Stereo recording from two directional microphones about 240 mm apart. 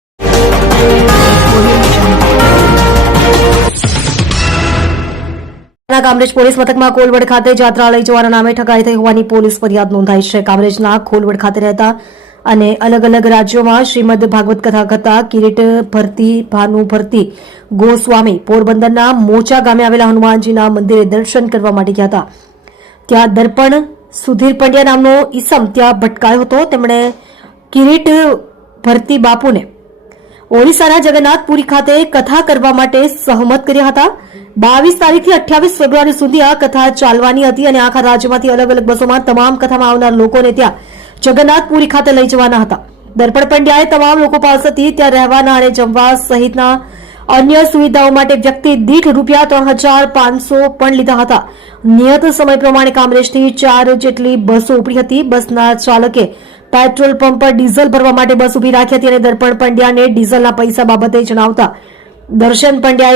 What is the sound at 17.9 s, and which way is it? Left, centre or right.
Speech, centre.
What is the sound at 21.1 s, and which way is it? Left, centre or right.
Speech, centre.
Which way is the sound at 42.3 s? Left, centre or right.
Right.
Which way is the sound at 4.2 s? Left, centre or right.
Centre.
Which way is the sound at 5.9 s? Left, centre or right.
Centre.